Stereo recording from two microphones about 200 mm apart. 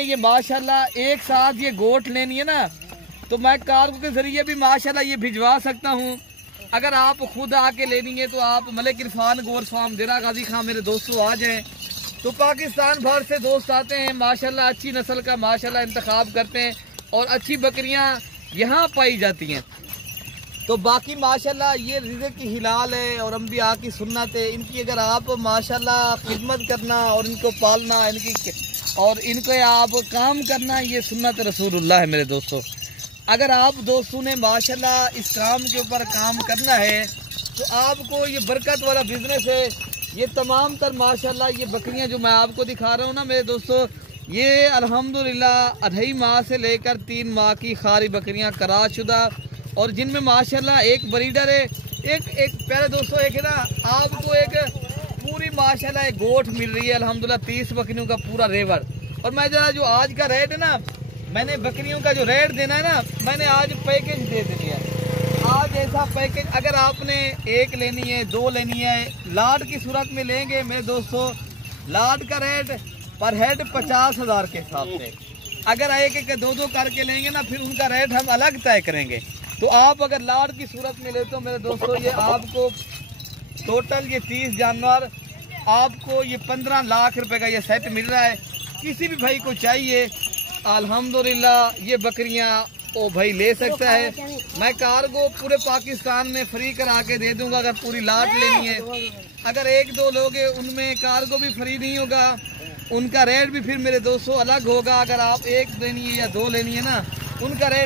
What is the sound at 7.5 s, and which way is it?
Speech, 55° right (ahead or behind).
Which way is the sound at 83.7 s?
60° right (ahead or behind).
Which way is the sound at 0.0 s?
70° right (ahead or behind).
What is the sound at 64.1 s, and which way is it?
Speech, 35° right (ahead or behind).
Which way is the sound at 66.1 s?
50° right (ahead or behind).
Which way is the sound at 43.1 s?
60° right (ahead or behind).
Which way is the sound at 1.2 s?
65° right (ahead or behind).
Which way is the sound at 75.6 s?
55° right (ahead or behind).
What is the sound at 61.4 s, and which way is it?
Speech, 65° right (ahead or behind).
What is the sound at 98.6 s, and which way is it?
Speech, 55° right (ahead or behind).